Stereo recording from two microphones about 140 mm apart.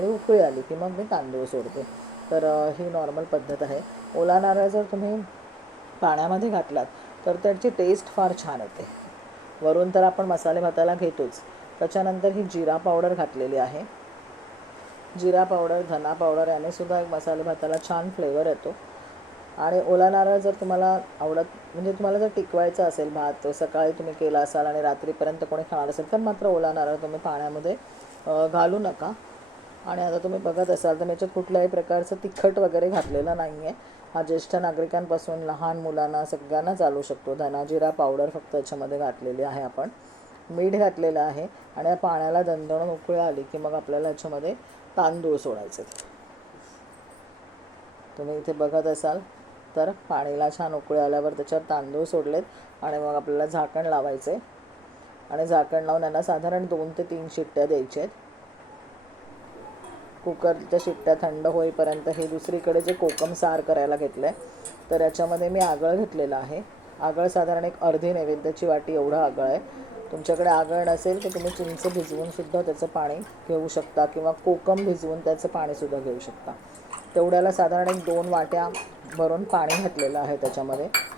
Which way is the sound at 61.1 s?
35° right (ahead or behind).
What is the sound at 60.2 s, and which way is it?
Speech, 35° right (ahead or behind).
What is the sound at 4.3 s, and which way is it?
Speech, 30° right (ahead or behind).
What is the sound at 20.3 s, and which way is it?
Speech, 30° right (ahead or behind).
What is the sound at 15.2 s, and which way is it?
Speech, 35° right (ahead or behind).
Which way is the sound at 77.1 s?
35° right (ahead or behind).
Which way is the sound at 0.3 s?
35° right (ahead or behind).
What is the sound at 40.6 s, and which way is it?
Speech, 40° right (ahead or behind).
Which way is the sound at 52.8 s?
25° right (ahead or behind).